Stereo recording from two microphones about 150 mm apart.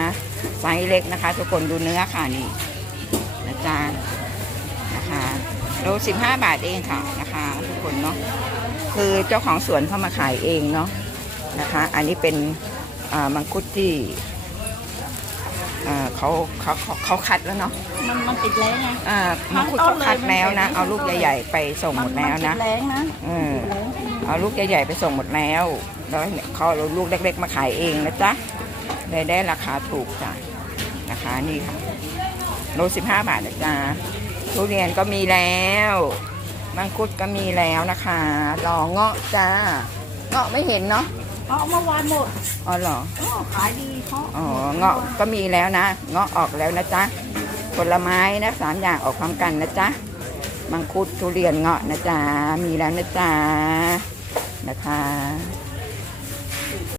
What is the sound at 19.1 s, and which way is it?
Speech, centre (ahead or behind).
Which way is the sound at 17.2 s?
10° left (ahead or behind).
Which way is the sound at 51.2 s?
5° left (ahead or behind).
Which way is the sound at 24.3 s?
10° left (ahead or behind).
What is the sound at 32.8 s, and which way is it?
Speech, 10° left (ahead or behind).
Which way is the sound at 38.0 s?
15° left (ahead or behind).